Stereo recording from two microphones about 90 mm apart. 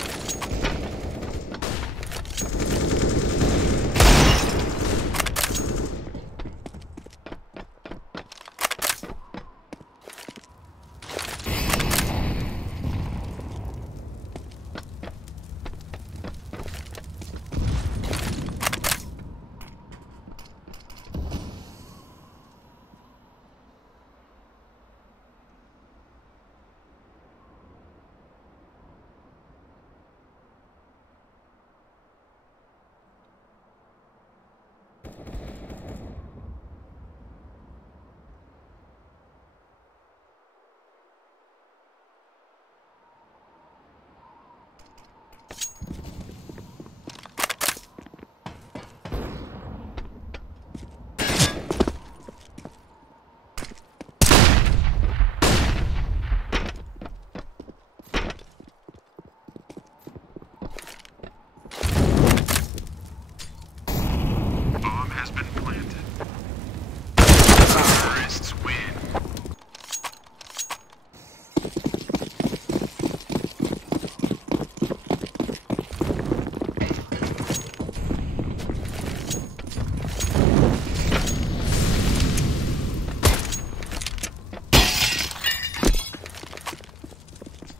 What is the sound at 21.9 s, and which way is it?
Vehicle, 30° right (ahead or behind).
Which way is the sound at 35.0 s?
20° left (ahead or behind).